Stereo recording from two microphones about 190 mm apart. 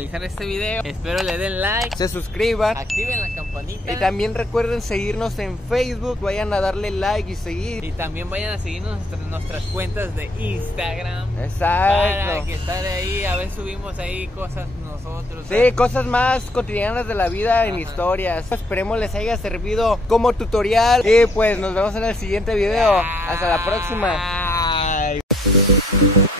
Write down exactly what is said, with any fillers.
dejar este video. Espero le den like, se suscriban, activen la campanita y también recuerden seguirnos en Facebook. Vayan a darle like y seguir, y también vayan a seguirnos en nuestras cuentas de Instagram. Exacto, para que estar ahí, a ver, subimos ahí cosas nosotros. Sí, ¿sabes? Cosas más cotidianas de la vida. Ajá. En historias. Esperemos les haya servido como tutorial y pues nos vemos en el siguiente video. Hasta la próxima.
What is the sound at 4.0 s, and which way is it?
A man's voice, centre (ahead or behind).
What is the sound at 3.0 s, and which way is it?
Speech, 15° right (ahead or behind).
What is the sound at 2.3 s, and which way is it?
A man's voice, centre (ahead or behind).